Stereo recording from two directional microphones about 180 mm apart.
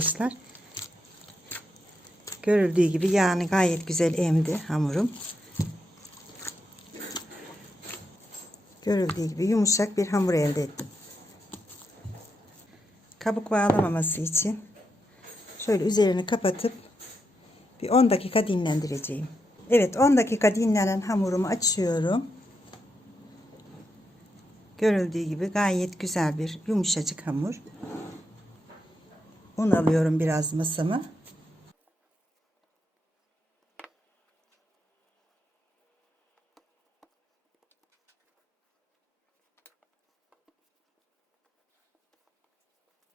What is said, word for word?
arkadaşlar. Görüldüğü gibi yani gayet güzel emdi hamurum. Görüldüğü gibi yumuşak bir hamur elde ettim. Kabuk bağlamaması için şöyle üzerini kapatıp bir on dakika dinlendireceğim. Evet, on dakika dinlenen hamurumu açıyorum. Görüldüğü gibi gayet güzel bir yumuşacık hamur. Un alıyorum biraz masama.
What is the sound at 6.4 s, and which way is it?
Biting, 15° left (ahead or behind).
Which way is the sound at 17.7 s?
35° left (ahead or behind).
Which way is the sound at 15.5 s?
15° left (ahead or behind).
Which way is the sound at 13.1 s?
5° left (ahead or behind).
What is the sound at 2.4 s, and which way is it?
A woman's voice, 5° right (ahead or behind).